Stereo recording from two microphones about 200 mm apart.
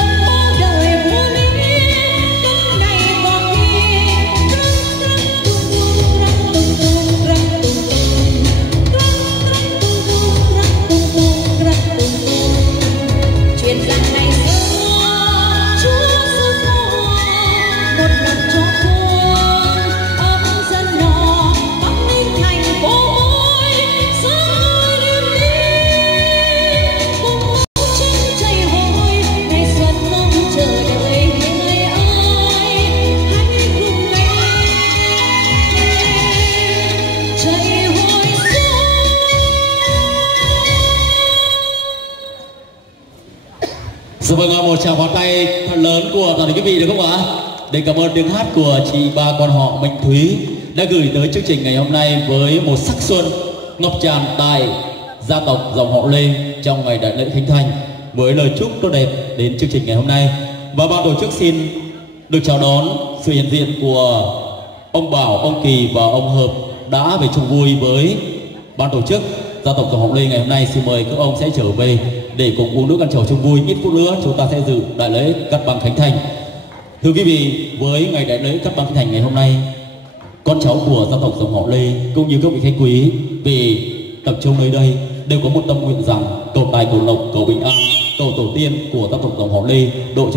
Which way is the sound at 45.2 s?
60° right (ahead or behind).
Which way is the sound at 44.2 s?
55° right (ahead or behind).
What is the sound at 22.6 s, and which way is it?
Music, 60° right (ahead or behind).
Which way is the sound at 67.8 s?
60° right (ahead or behind).